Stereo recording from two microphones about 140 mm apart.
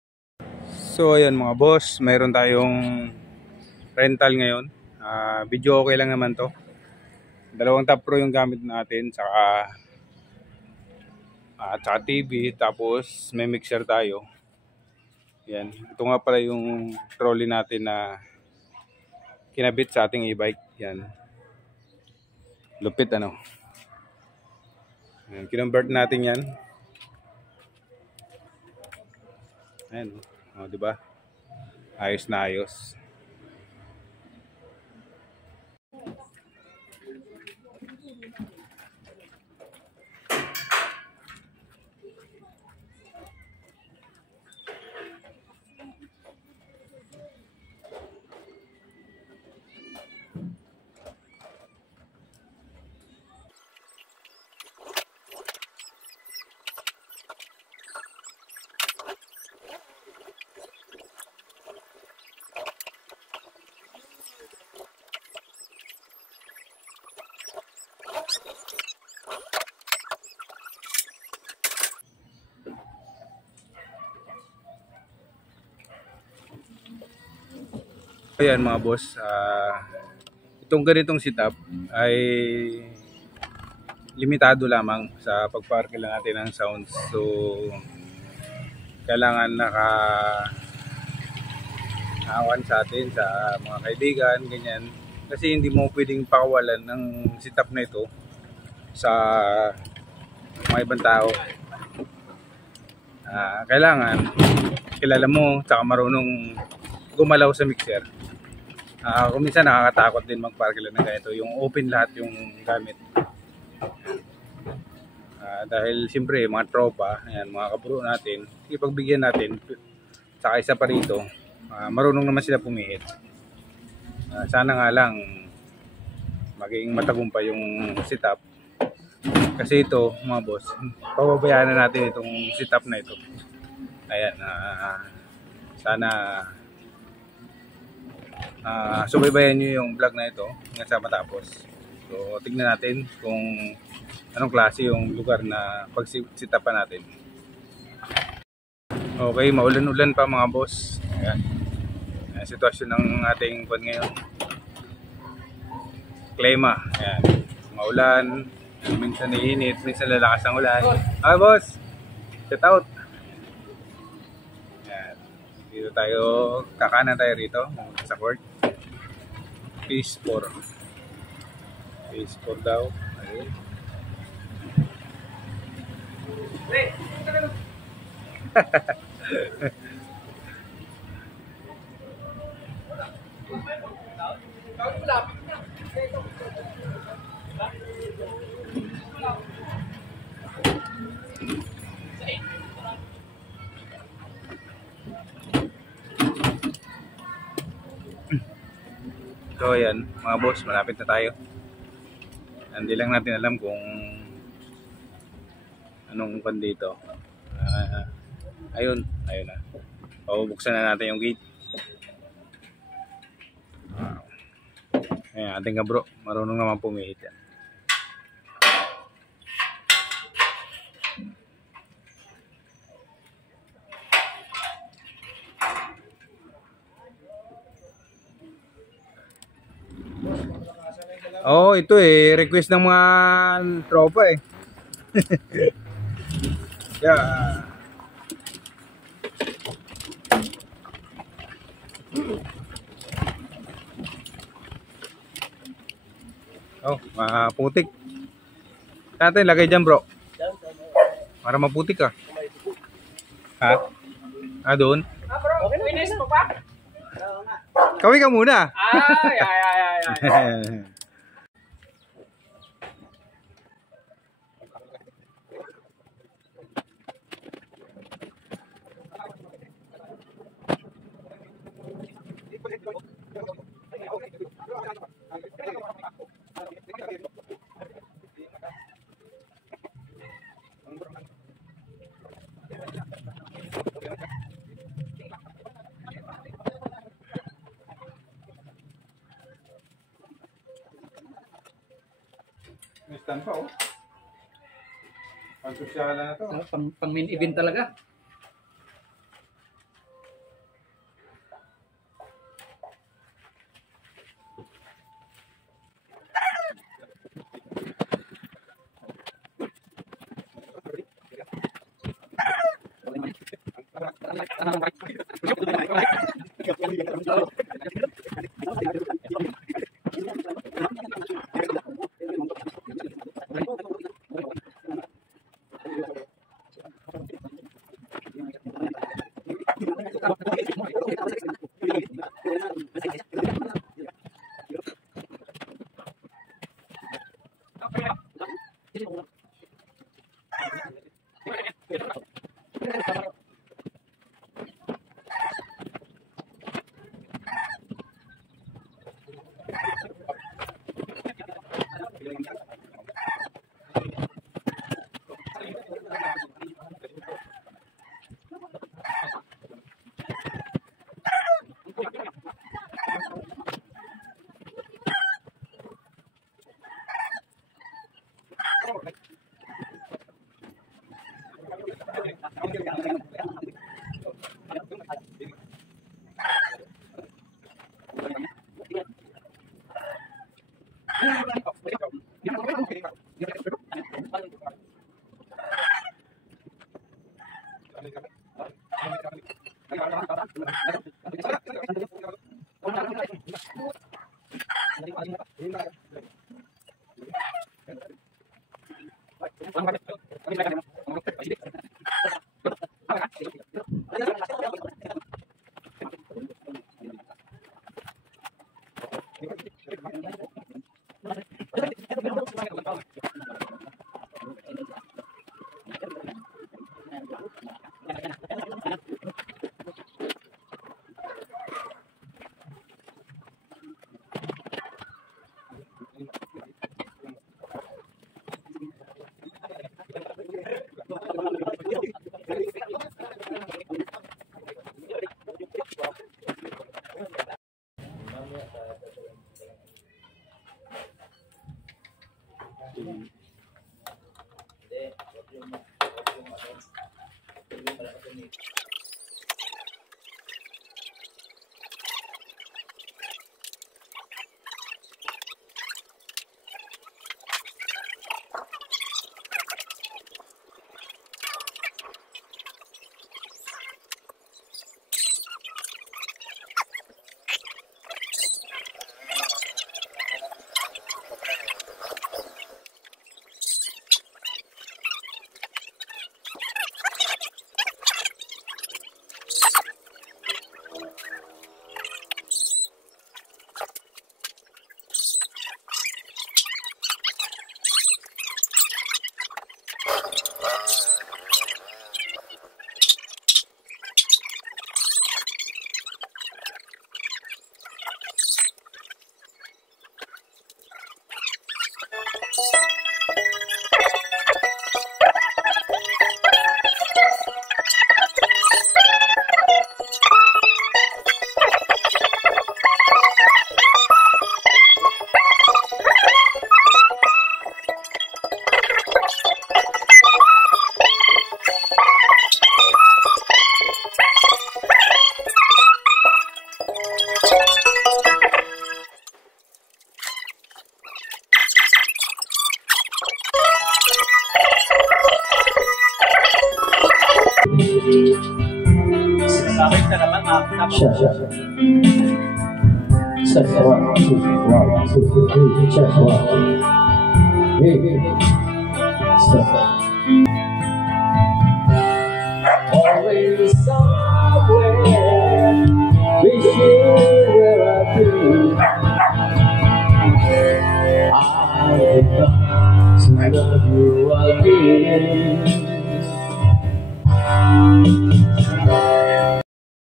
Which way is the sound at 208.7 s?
15° left (ahead or behind).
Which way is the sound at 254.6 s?
5° right (ahead or behind).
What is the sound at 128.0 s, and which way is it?
Speech, 20° right (ahead or behind).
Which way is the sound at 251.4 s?
15° left (ahead or behind).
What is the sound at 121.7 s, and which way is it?
Speech, 5° right (ahead or behind).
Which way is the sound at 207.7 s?
15° left (ahead or behind).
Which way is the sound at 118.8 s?
5° right (ahead or behind).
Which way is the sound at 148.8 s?
5° left (ahead or behind).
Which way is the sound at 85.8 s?
20° right (ahead or behind).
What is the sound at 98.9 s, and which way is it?
Speech, centre (ahead or behind).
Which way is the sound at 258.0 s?
10° left (ahead or behind).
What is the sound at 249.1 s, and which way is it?
Speech, 10° left (ahead or behind).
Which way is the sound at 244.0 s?
20° left (ahead or behind).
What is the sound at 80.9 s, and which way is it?
Speech, 5° left (ahead or behind).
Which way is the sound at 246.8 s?
Centre (ahead or behind).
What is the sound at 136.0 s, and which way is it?
Speech, 10° right (ahead or behind).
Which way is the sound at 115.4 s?
5° right (ahead or behind).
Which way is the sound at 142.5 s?
15° right (ahead or behind).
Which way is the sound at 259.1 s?
Centre (ahead or behind).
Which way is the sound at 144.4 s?
10° right (ahead or behind).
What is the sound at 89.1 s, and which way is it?
Speech, 5° left (ahead or behind).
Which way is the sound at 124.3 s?
15° right (ahead or behind).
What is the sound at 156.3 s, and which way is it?
A man's voice, 10° left (ahead or behind).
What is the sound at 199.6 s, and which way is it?
Speech, 5° right (ahead or behind).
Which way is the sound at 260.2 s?
15° left (ahead or behind).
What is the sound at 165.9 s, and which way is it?
A man's voice, 15° left (ahead or behind).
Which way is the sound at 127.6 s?
5° right (ahead or behind).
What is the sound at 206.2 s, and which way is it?
Speech, 10° left (ahead or behind).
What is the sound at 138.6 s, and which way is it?
Speech, 15° right (ahead or behind).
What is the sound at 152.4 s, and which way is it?
Speech, centre (ahead or behind).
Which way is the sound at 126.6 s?
10° right (ahead or behind).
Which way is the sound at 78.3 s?
5° left (ahead or behind).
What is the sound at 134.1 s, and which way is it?
Speech, 10° right (ahead or behind).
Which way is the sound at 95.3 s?
Centre (ahead or behind).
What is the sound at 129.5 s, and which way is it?
Speech, 10° right (ahead or behind).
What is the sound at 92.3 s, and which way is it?
Speech, centre (ahead or behind).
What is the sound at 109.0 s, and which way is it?
Speech, 5° right (ahead or behind).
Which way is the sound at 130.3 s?
20° right (ahead or behind).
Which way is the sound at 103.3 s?
5° right (ahead or behind).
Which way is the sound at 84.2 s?
5° right (ahead or behind).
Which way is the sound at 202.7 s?
5° right (ahead or behind).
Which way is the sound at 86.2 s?
5° right (ahead or behind).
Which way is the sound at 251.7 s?
Centre (ahead or behind).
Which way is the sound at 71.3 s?
5° right (ahead or behind).